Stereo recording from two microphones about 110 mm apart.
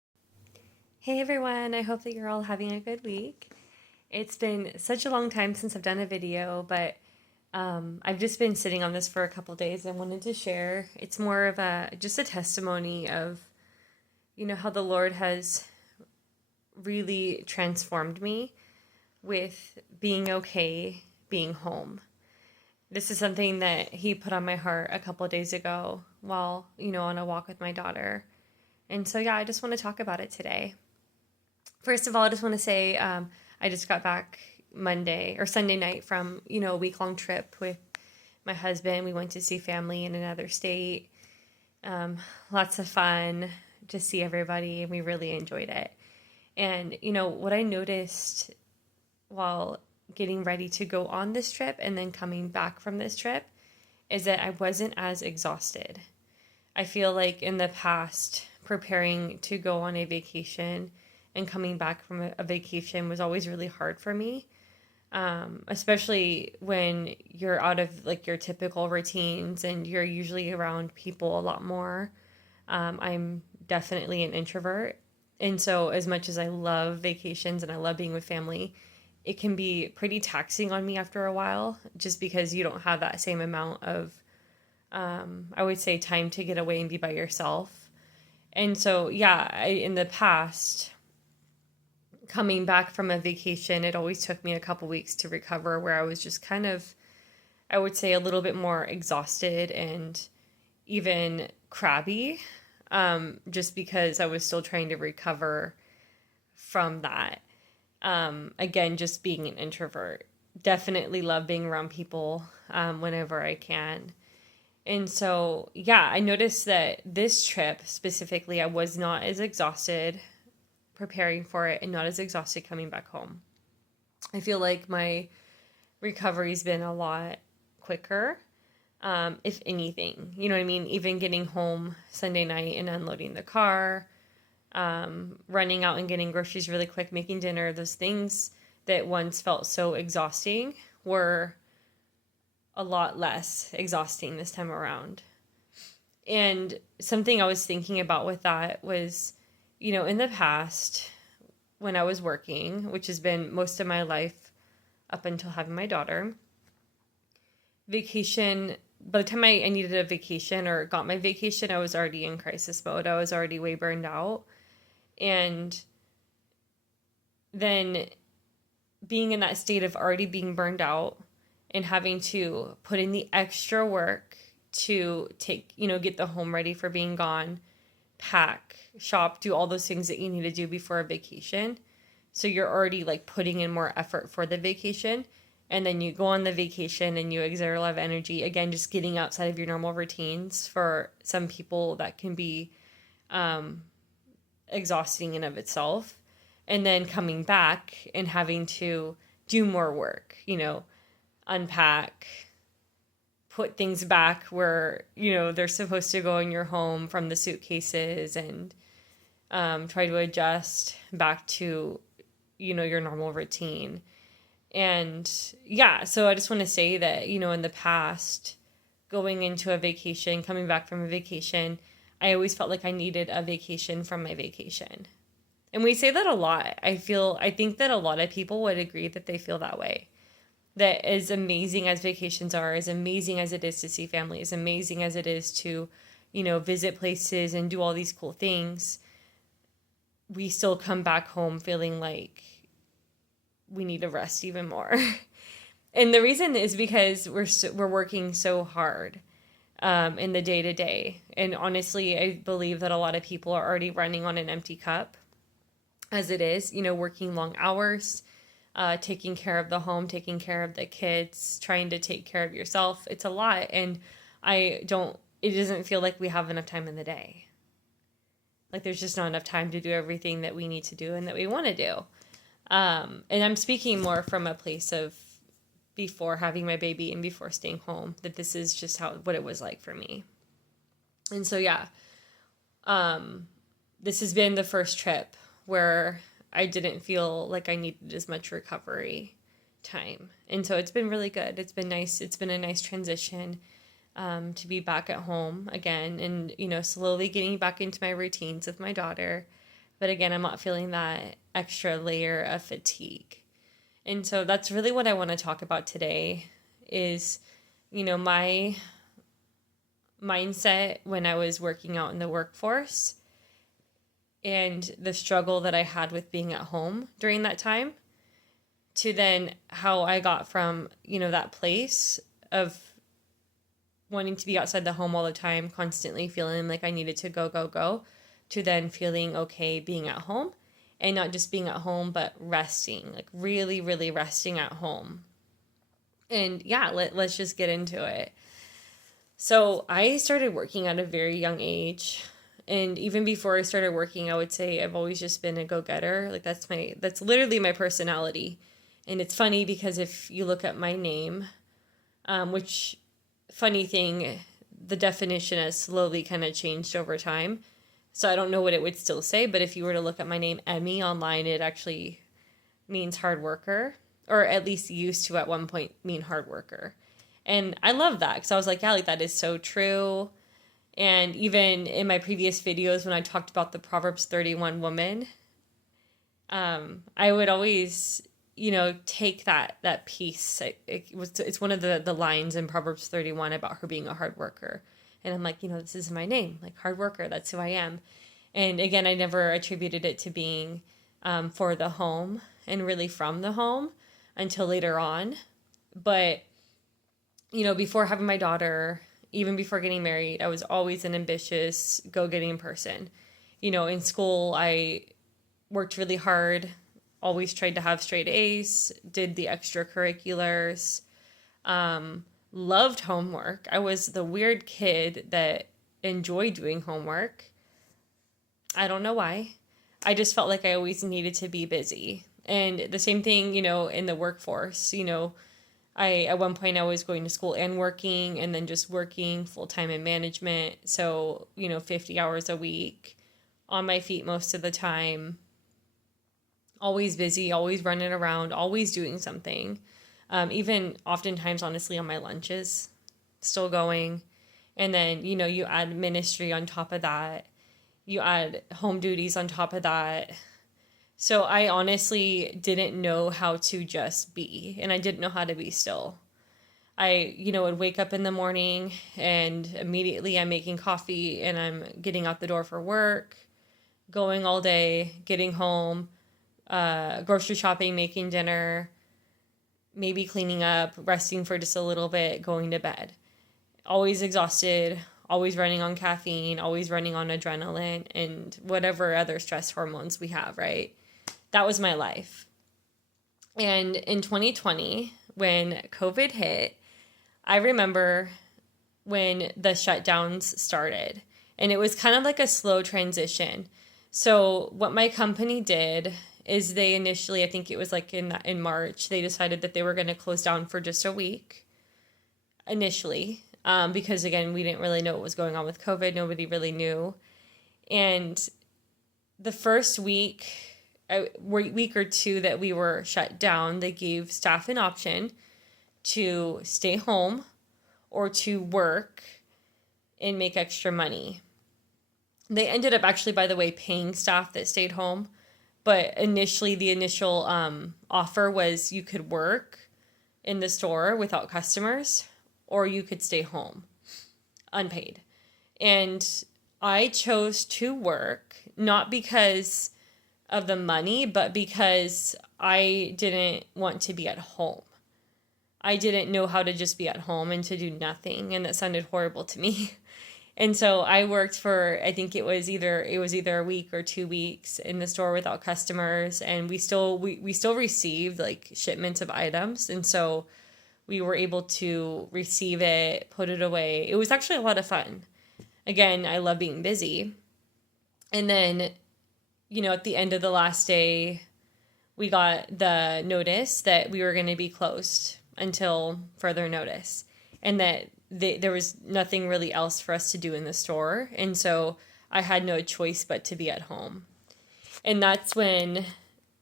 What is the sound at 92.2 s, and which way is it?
A woman's voice, 30° right (ahead or behind).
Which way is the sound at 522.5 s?
35° right (ahead or behind).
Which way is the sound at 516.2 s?
40° right (ahead or behind).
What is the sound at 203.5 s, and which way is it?
Speech, 35° right (ahead or behind).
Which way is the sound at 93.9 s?
30° right (ahead or behind).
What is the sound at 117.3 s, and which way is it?
A woman's voice, 35° right (ahead or behind).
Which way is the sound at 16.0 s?
20° right (ahead or behind).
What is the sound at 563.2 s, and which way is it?
A woman's voice, 35° right (ahead or behind).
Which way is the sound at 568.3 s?
40° right (ahead or behind).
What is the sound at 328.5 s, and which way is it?
Speech, 40° right (ahead or behind).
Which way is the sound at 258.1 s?
40° right (ahead or behind).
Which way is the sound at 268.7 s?
35° right (ahead or behind).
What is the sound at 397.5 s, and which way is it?
Speech, 35° right (ahead or behind).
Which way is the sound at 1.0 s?
30° right (ahead or behind).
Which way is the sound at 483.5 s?
40° right (ahead or behind).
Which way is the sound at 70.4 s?
30° right (ahead or behind).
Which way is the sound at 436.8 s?
40° right (ahead or behind).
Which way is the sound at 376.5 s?
40° right (ahead or behind).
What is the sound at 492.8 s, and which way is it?
Speech, 35° right (ahead or behind).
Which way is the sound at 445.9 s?
35° right (ahead or behind).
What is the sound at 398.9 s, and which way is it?
A woman's voice, 35° right (ahead or behind).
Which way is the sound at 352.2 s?
40° right (ahead or behind).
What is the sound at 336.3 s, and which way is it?
Speech, 35° right (ahead or behind).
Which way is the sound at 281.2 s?
45° right (ahead or behind).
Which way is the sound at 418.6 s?
35° right (ahead or behind).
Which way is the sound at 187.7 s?
30° right (ahead or behind).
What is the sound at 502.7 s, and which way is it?
Speech, 40° right (ahead or behind).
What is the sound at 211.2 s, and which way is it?
Speech, 35° right (ahead or behind).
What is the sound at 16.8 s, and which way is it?
Speech, 30° right (ahead or behind).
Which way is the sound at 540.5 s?
35° right (ahead or behind).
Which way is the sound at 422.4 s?
35° right (ahead or behind).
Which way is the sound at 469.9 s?
35° right (ahead or behind).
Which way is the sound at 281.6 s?
40° right (ahead or behind).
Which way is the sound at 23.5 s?
30° right (ahead or behind).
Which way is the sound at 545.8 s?
35° right (ahead or behind).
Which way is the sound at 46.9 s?
30° right (ahead or behind).